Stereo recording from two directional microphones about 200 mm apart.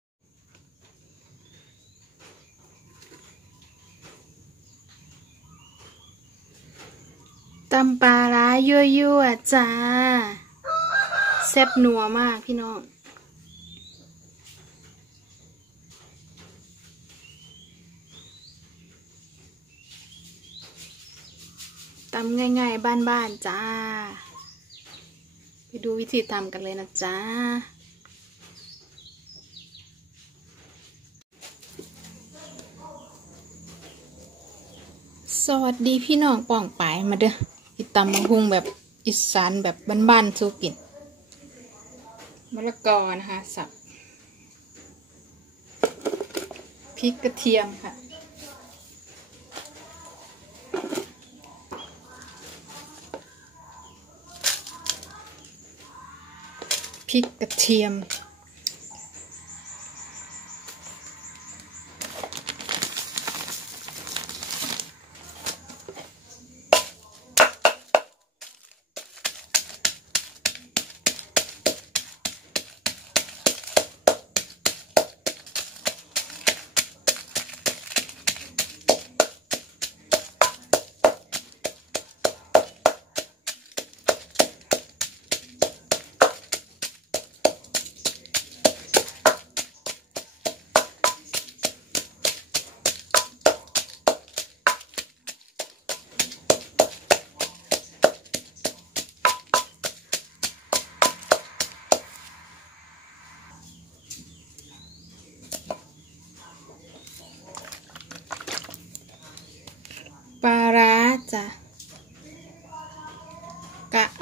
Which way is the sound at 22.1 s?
15° right (ahead or behind).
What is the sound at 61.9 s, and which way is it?
Crumpling, 30° right (ahead or behind).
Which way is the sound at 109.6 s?
35° right (ahead or behind).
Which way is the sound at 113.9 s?
35° right (ahead or behind).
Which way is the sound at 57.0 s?
35° right (ahead or behind).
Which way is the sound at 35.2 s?
25° right (ahead or behind).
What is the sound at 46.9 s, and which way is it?
Speech, 40° right (ahead or behind).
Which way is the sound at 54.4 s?
5° left (ahead or behind).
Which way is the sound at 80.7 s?
Centre (ahead or behind).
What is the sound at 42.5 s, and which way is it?
Speech, 45° right (ahead or behind).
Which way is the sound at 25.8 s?
10° right (ahead or behind).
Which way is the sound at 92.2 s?
Centre (ahead or behind).